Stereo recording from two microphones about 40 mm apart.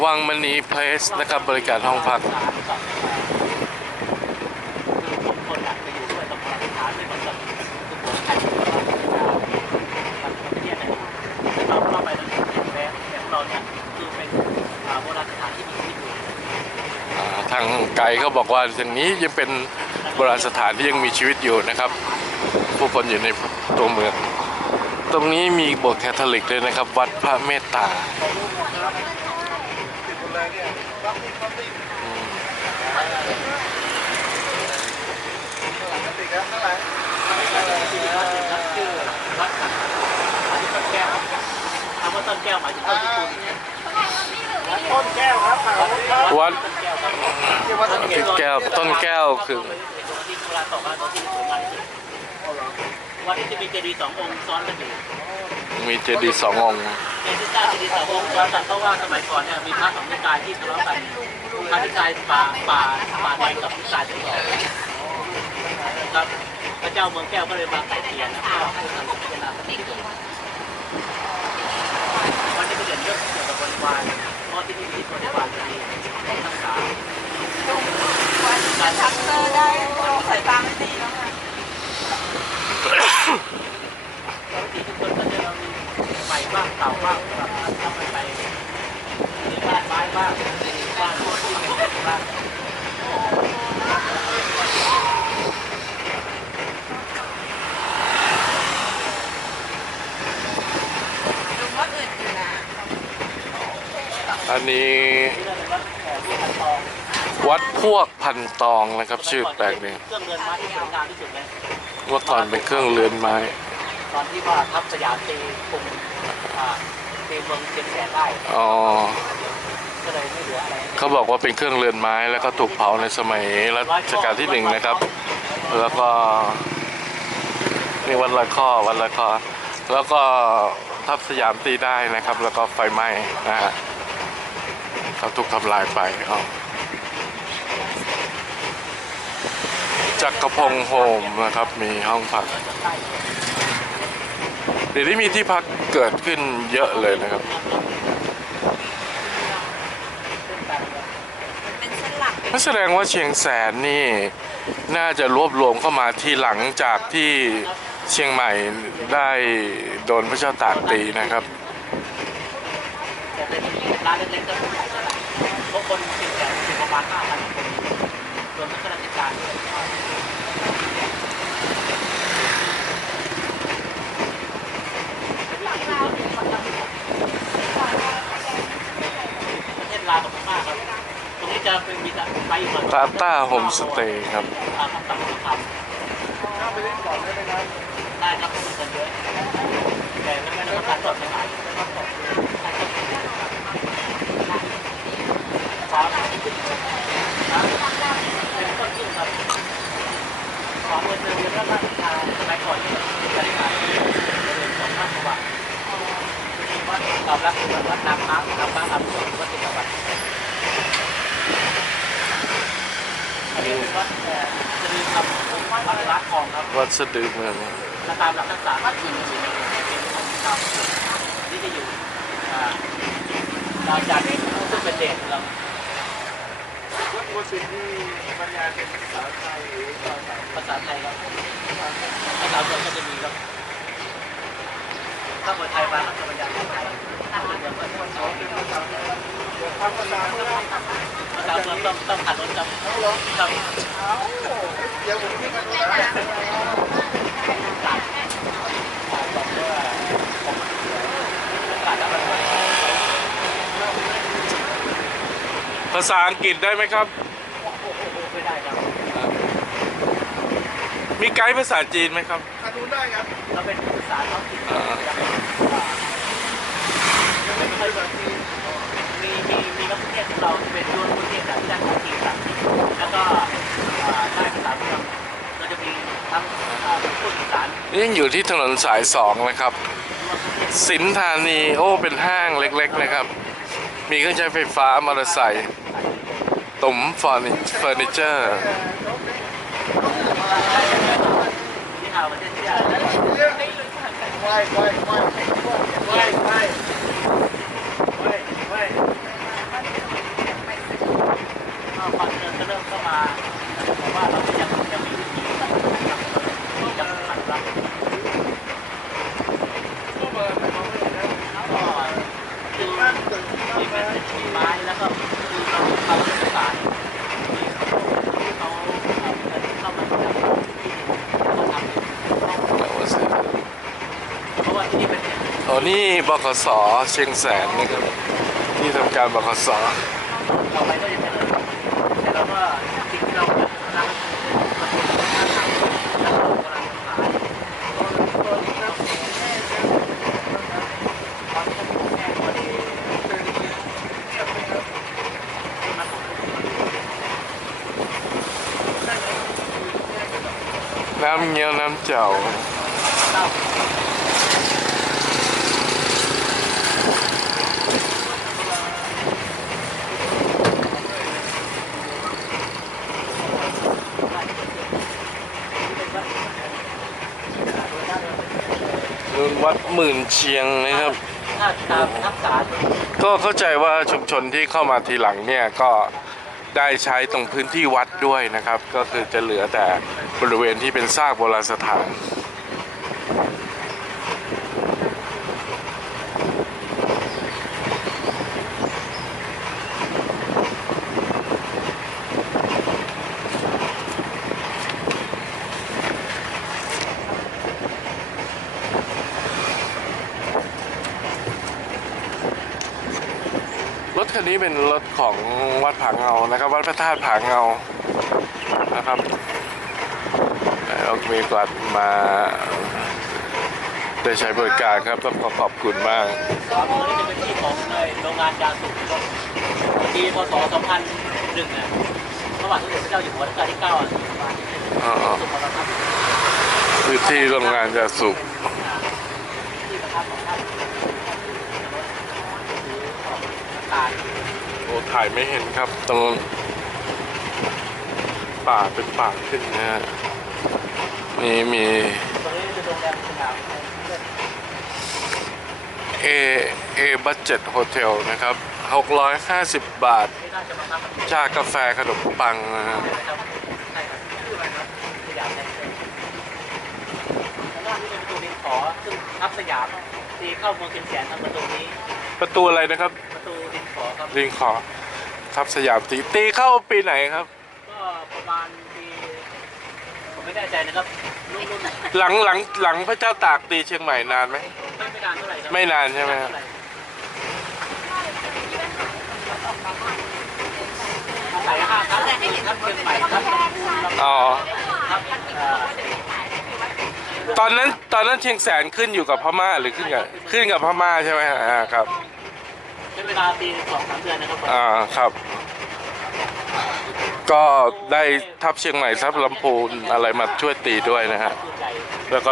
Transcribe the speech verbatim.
วังมณีเพลสนะครับบริการห้องพักทางไกด์เขาบอกว่าอย่างนี้ยังเป็นโบราณสถานที่ยังมีชีวิตอยู่นะครับผู้คนอยู่ในตัวเมืองตรงนี้มีโบสถ์แคทอลิกด้วยนะครับวัดพระเมตตาวัดแก้วต้นแก้วคือวัดที่จะมีเจดีย์สององค์ซ้อนกันอยู่มีเจดีย์สององค์เจดีย์เจ้าเจดีย์สององค์ซ้อนกันเพราะว่าสมัยก่อนเนี่ยมีพระสองนิกายที่ทะเลาะกันพระนิกายป่าป่าป่าแดงกับนิกายที่สองครับพระเจ้าเมืองแก้วก็เลยมาไต่เตียนนะครับวันนี้ก็เด่นเรื่องเกี่ยวกับบริวารเพราะที่นี่มีบริวารดีทั้งสามการชักเตอร์ได้สายตาไม่ดีแล้วค่ะปกติทุกคนก็จะมีใหม่บ้างเก่าบ้างทำไปมีบ้านไม้บ้างบ้านที่ไม่ได้บ้านอันนี้วัดพวกพันตองนะครับชื่อแปลกเนี่ยเมื่อก่อนเป็นเครื่องเรือนไม้ตอนที่ว่าทัพสยามตีกรุงตีเมืองเชียงแสนได้อ๋อก็เลยไม่เหลืออะไรเขาบอกว่าเป็นเครื่องเรือนไม้แล้วก็ถูกเผาในสมัยรัชกาลที่หนึ่งนะครับแล้วก็นี่วัดละข้อวัดละข้อแล้วก็ทัพสยามตีได้นะครับแล้วก็ไฟไหม้นะฮะเขาถูกทำลายไปอ๋อจักรพงษ์โฮมนะครับมีห้องพักเดี๋ยวนี้มีที่พักเกิดขึ้นเยอะเลยนะครับนั่นแสดงว่าเชียงแสนนี่น่าจะรวบรวมเข้ามาที่หลังจากที่เชียงใหม่ได้โดนพระเจ้าตากตีนะครับร้านเล็กๆก็พวกคนเชียงแสนถึงประมาณห้าพันคนรวมทั้งข้าราชการประเทศลาวกับพม่าครับตรงนี้จะเป็นมีแต่ไปเหมือนตาต้าโฮมสเตย์ครับได้ครับคนเยอะแต่ไม่ได้รับการตอบสนองวัดสะดือเมืองตามหลักศาสตร์วัดที่นี่ที่จะอยู่จากนี้ซึ่งเป็นเด็กเราวัดวัดสิ่งที่บรรยายเป็นภาษาไทยหรือภาษาไทยครับภาษาเราก็จะมีครับถ้าคนไทยมาก็จะบรรยายภาษาไทยถ้าคนเดียวก็ภาษาเป็นภาษาภาษาภาษาภาษาเราต้องต้องขัดรถจับจับเดี๋ยวผมที่กันดูนะภาษาอังกฤษได้ไหมครับ ไม่ได้ครับมีไกด์ภาษาจีนไหมครับทางนู้นได้ครับเราเป็นภาษาท้องถิ่นยังไม่มีภาษาจีนมีมีมีนักเรียนของเราเป็นรุ่นนักเรียนจากที่ด้านของจีนครับแล้วก็ได้ภาษาเราเราจะมีทั้งพูดภาษานี่อยู่ที่ถนนสายสองนะครับสินธานีโอ้เป็นห้างเล็กๆนะครับมีเครื่องใช้ไฟฟ้ามอเตอร์ไซค์ตุ๋มเฟอร์นิเจอร์อ๋อนี่บขส.เชียงแสนนะครับที่ทำการบขส.เราไปก็จะเป็นแต่เราก็สิ่งที่เราทำน้ำเงี้ยวน้ำเจ้าวัดหมื่นเชียงนะครับก็เข้าใจว่าชุมชนที่เข้ามาทีหลังเนี่ยก็ได้ใช้ตรงพื้นที่วัดด้วยนะครับก็คือจะเหลือแต่บริเวณที่เป็นซากโบราณสถานรถคันนี้เป็นรถของวัดผาเงานะครับวัดพระธาตุผาเงานะครับเรามีกลัดมาได้ใช้บริการครับต้องขอขอบคุณมากครับนี่จะเป็นที่ของโรงงานยาสูบปีพศสองพันหนึ่งนะพระบาทสมเด็จพระเจ้าอยู่หัวรัชกาลที่เก้าพื้นที่โรงงานยาสูบโอ้ถ่ายไม่เห็นครับตรงป่าเป็นป่าขึ้นนะฮะนี่มีเอเอบัดเจ็ตโฮเทลนะครับหกร้อยห้าสิบบาทชากาแฟขนมปังนะฮะทับสยามที่เข้าเมืองเชียงแสนทางประตูนี้ประตูอะไรนะครับประตูดินขอครับดินขอทับสยามตีตีเข้าปีไหนครับก็ประมาณปีผมไม่แน่ใจนะครับหลังหลังหลังพระเจ้าตากตีเชียงใหม่นานไหมไม่ไม่นานเท่าไหร่ครับไม่นานใช่ไหมใส่ห้าครั้งทับเชียงใหม่ครับอ๋อตอนนั้นตอนนั้นเชียงแสนขึ้นอยู่กับพม่าหรือขึ้นกับขึ้นกับพม่าใช่ไหมอ่าครับใช้เวลาปีสองสามเดือนนะครับอ่าครับก็ได้ทัพเชียงใหม่ทัพลำพูนอะไรมาช่วยตีด้วยนะฮะแล้วก็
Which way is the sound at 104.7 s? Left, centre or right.
Left.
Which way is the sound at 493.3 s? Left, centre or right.
Centre.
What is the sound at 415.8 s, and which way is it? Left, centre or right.
Speech, centre.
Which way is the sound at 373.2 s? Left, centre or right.
Centre.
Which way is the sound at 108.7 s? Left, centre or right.
Centre.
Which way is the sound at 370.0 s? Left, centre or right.
Left.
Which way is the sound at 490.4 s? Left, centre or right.
Left.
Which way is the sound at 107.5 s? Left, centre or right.
Centre.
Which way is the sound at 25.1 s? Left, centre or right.
Centre.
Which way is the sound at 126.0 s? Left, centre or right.
Centre.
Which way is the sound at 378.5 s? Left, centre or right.
Centre.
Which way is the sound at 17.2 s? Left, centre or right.
Centre.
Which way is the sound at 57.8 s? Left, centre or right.
Centre.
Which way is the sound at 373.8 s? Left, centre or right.
Centre.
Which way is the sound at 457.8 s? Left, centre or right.
Centre.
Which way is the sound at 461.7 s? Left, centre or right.
Left.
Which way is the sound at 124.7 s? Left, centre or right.
Centre.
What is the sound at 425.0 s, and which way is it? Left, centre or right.
Speech, centre.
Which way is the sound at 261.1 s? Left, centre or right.
Centre.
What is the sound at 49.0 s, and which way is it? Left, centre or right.
Speech, centre.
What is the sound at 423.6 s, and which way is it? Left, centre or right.
Speech, centre.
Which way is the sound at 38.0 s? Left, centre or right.
Centre.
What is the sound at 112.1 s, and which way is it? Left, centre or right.
Speech, centre.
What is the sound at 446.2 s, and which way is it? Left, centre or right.
Speech, centre.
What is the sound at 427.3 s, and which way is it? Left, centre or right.
Speech, centre.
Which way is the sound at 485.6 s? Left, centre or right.
Centre.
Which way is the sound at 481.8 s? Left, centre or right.
Left.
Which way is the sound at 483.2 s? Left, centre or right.
Centre.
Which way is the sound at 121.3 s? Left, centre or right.
Centre.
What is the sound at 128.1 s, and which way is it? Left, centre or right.
Speech, centre.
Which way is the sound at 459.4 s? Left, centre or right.
Left.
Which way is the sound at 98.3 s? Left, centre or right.
Centre.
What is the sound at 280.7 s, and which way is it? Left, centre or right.
Speech, centre.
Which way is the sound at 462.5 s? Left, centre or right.
Left.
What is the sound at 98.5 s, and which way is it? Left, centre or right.
Hair dryer, centre.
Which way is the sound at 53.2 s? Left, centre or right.
Centre.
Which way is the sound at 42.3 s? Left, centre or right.
Left.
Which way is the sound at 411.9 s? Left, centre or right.
Centre.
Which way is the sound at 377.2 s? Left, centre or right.
Left.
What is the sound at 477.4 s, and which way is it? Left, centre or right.
Vehicle, centre.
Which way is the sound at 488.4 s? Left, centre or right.
Left.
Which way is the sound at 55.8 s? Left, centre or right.
Left.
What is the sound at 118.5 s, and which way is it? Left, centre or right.
Speech, centre.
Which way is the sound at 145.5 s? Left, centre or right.
Centre.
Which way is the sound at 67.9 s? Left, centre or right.
Centre.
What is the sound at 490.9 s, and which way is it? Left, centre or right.
Speech, centre.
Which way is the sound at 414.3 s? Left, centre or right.
Left.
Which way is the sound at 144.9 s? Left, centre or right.
Centre.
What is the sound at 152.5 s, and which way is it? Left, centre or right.
Speech, centre.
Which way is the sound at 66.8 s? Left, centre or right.
Centre.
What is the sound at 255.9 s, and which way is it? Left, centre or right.
Speech, centre.